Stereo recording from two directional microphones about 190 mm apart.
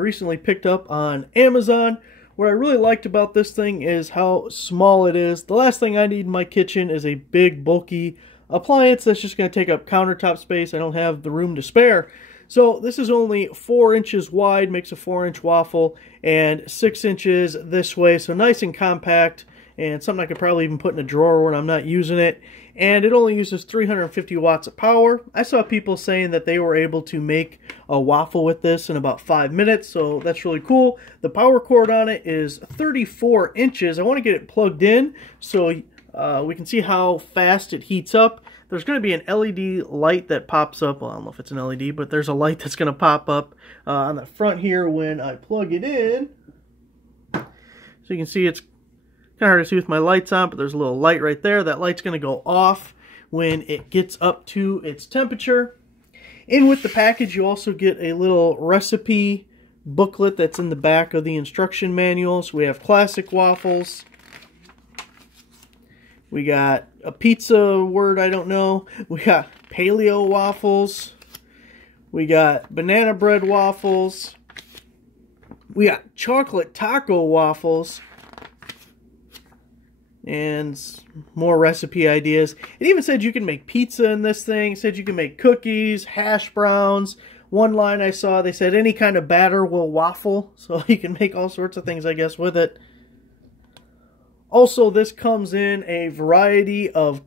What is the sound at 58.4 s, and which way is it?
Speech, 40° left (ahead or behind).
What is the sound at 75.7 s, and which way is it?
Speech, 40° left (ahead or behind).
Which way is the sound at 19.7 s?
40° left (ahead or behind).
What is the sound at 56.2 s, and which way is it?
Speech, 50° left (ahead or behind).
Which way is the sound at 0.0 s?
50° left (ahead or behind).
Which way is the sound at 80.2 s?
40° left (ahead or behind).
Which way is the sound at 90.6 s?
35° left (ahead or behind).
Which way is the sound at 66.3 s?
35° left (ahead or behind).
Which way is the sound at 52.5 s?
35° left (ahead or behind).